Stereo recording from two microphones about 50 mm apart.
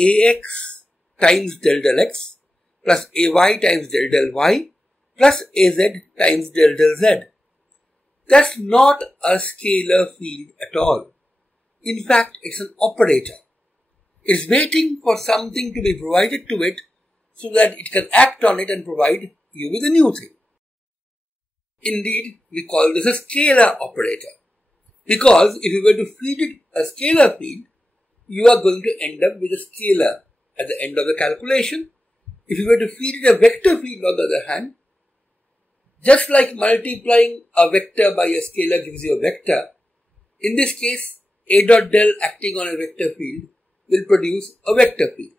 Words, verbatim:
ax times del del x plus ay times del del y plus az times del del z. That's not a scalar field at all. In fact, it's an operator. It's waiting for something to be provided to it so that it can act on it and provide you with a new thing. Indeed, we call this a scalar operator, because if you were to feed it a scalar field, you are going to end up with a scalar at the end of the calculation. If you were to feed it a vector field, on the other hand, just like multiplying a vector by a scalar gives you a vector, in this case, A dot del acting on a vector field will produce a vector field.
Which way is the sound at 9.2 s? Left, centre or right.
Left.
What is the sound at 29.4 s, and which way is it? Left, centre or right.
A man's voice, left.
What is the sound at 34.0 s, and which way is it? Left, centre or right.
Speech, centre.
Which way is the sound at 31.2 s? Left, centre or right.
Centre.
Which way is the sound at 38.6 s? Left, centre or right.
Left.